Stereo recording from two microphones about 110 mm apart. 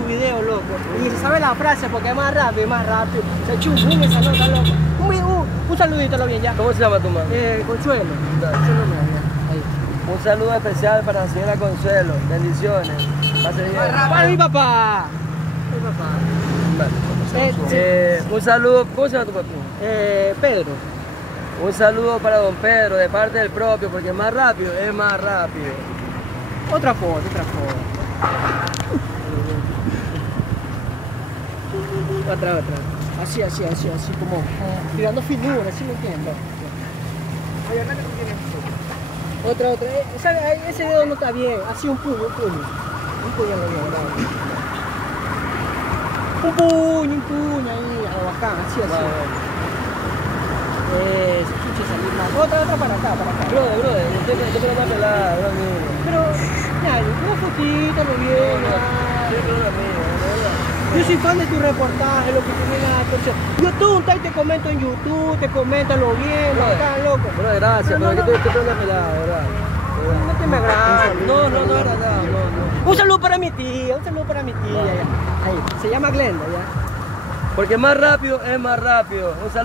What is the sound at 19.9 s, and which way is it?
Vehicle, 45° right (ahead or behind).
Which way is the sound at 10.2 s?
40° right (ahead or behind).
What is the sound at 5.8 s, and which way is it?
Speech, 45° right (ahead or behind).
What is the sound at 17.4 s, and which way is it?
Speech, 45° right (ahead or behind).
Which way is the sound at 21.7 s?
40° right (ahead or behind).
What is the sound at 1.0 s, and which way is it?
Speech, 25° right (ahead or behind).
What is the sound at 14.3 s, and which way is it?
Speech, 75° right (ahead or behind).